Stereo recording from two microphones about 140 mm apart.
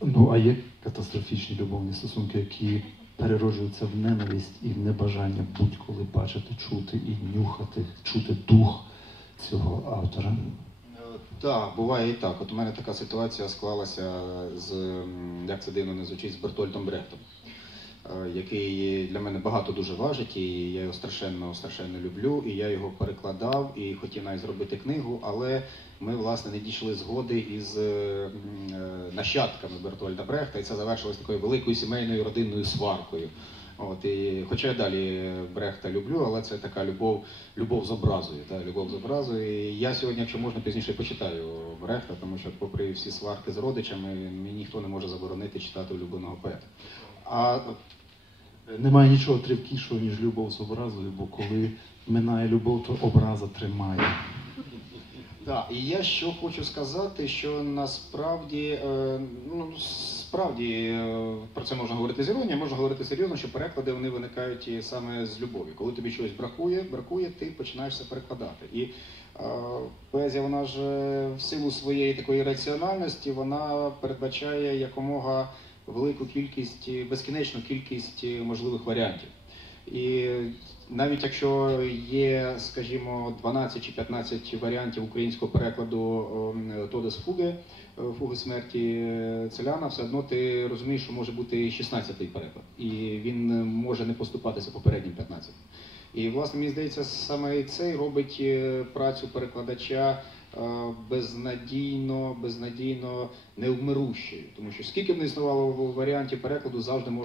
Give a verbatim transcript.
Ну, а є катастрофічні любовні стосунки, які перероджуються в ненависть і в небажання будь-коли бачити, чути і нюхати, чути дух цього автора? Так, буває і так. От у мене така ситуація склалася з, як це дивно не звучить, з Бертольтом Брехтом, який для мене багато дуже важить, і я його страшенно, страшенно люблю, і я його перекладав, і хотів навіть зробити книгу, але ми, власне, не дійшли згоди із нащадками Бертольта Брехта, і це завершилось такою великою сімейною родинною сваркою. От, і, хоча я далі Брехта люблю, але це така любов, любов з образою. Та, любов з образою. І я сьогодні, якщо можна, пізніше почитаю Брехта, тому що попри всі сварки з родичами, мені ніхто не може заборонити читати улюбленого поета. А немає нічого тривкішого, ніж любов з образою, бо коли минає любов, то образа тримає. Так, і я що хочу сказати, що насправді, ну, справді, про це можна говорити з іронією, можна говорити серйозно, що переклади, вони виникають саме з любові. Коли тобі щось бракує, бракує, ти починаєш це перекладати. І е, поезія, вона ж в силу своєї такої раціональності, вона передбачає якомога велику кількість, безкінечну кількість можливих варіантів. І навіть якщо є, скажімо, дванадцять чи п'ятнадцять варіантів українського перекладу Тодес Фуги, Фуги смерті Целяна, все одно ти розумієш, що може бути шістнадцятий переклад. І він може не поступатися попереднім п'ятнадцятим. І, власне, мені здається, саме цей робить працю перекладача безнадійно, безнадійно невмирущою. Тому що скільки б не існувало варіантів перекладу, завжди можна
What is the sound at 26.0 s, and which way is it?
Speech, 20° left (ahead or behind).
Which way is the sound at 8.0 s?
20° left (ahead or behind).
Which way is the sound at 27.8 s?
20° left (ahead or behind).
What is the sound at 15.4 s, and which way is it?
Speech, 25° left (ahead or behind).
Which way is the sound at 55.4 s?
20° left (ahead or behind).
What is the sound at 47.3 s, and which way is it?
Speech, 20° left (ahead or behind).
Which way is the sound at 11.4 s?
20° left (ahead or behind).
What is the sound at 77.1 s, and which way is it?
Speech, 20° left (ahead or behind).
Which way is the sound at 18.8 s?
25° left (ahead or behind).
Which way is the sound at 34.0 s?
20° left (ahead or behind).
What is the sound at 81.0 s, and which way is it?
Speech, 20° left (ahead or behind).